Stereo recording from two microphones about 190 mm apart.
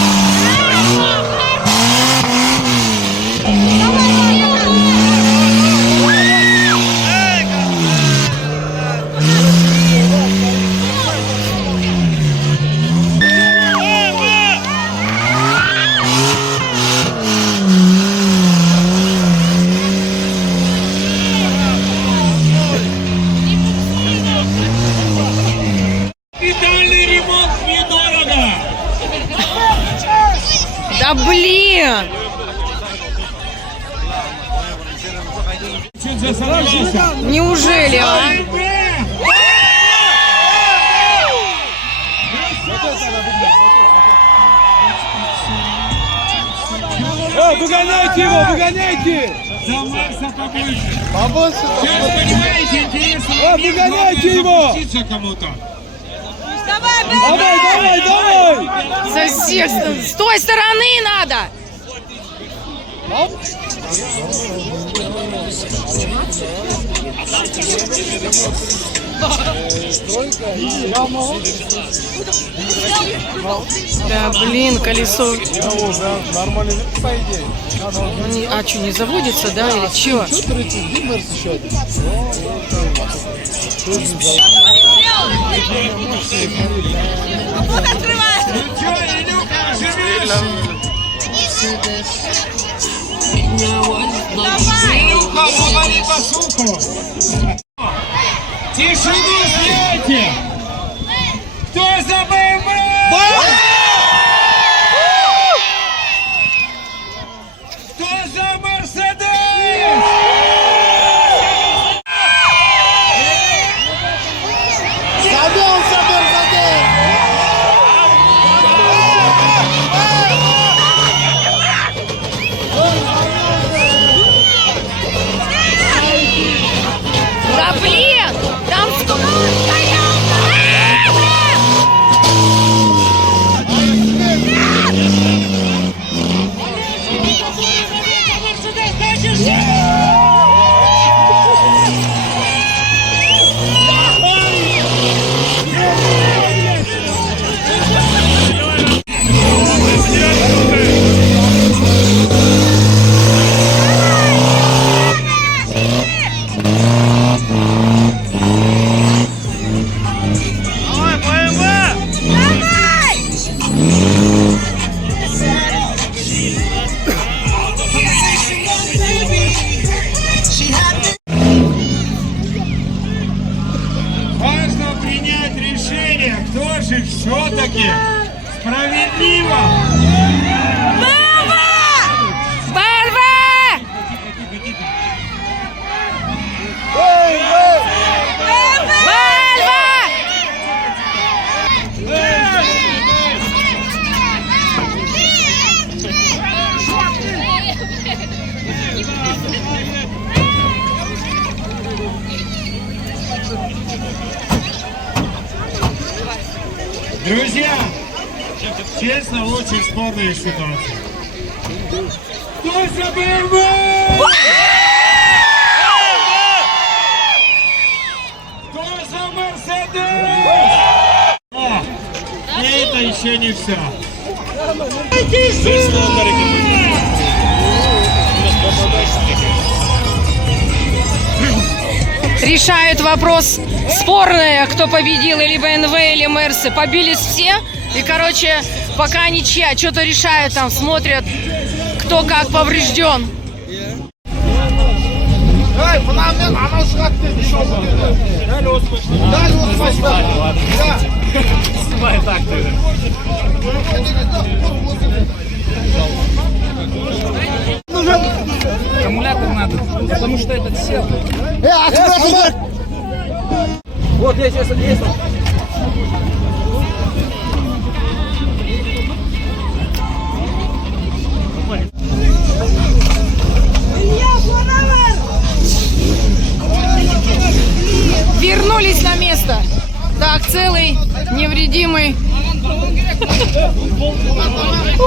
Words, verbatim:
Да блин! Неужели, а? О, выгоняйте его, выгоняйте! Замарса побольше. Побольше. Сейчас, понимаете, интересно. О, выгоняйте его! Давай, давай, давай, давай! Со всех, с той стороны надо! Да, блин, колесо. Нормально, по идее. А что, не заводится, да, или чего? Вот открывай! Ну что, Илюха, живешь? Давай! Илюха, помоги по суху! Тишину съедьте! Кто за БМВ? Кто за Мерседес? Да блин! Там сколько кто же все-таки справедливо? БМВ! БМВ! Друзья, честно, очень спорная ситуация. Кто за БМВ? Кто за Мерседес? О, это еще не все. Решают вопрос спорный, кто победил, или БМВ, или Мерсы. Побились все. И, короче, пока ничья. Что-то решают там, смотрят, кто как поврежден. Аккумулятор надо, потому что этот сел. Вот я сейчас отъеду. Вернулись на место. Так, целый, невредимый.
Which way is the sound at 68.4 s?
75° left (ahead or behind).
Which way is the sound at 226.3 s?
55° left (ahead or behind).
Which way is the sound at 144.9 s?
35° left (ahead or behind).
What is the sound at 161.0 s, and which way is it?
Music, centre (ahead or behind).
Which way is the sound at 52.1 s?
55° left (ahead or behind).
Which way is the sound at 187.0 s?
20° right (ahead or behind).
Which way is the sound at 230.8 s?
45° left (ahead or behind).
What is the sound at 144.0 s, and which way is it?
Vehicle, 40° right (ahead or behind).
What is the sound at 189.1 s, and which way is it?
Run, centre (ahead or behind).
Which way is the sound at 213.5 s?
40° left (ahead or behind).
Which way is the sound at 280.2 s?
10° right (ahead or behind).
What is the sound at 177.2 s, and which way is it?
Vehicle, 35° left (ahead or behind).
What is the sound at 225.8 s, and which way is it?
Vehicle, 55° left (ahead or behind).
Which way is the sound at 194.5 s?
65° left (ahead or behind).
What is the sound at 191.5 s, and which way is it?
Run, 75° left (ahead or behind).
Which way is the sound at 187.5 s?
20° right (ahead or behind).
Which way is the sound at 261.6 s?
60° left (ahead or behind).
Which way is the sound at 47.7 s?
35° right (ahead or behind).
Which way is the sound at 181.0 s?
30° left (ahead or behind).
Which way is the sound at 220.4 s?
45° right (ahead or behind).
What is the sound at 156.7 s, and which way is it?
Vehicle, centre (ahead or behind).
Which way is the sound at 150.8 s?
Centre (ahead or behind).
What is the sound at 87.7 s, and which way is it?
Speech, 15° left (ahead or behind).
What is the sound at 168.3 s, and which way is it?
Music, 55° left (ahead or behind).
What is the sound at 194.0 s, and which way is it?
Crowd, 50° left (ahead or behind).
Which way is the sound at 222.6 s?
65° left (ahead or behind).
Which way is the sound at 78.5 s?
Centre (ahead or behind).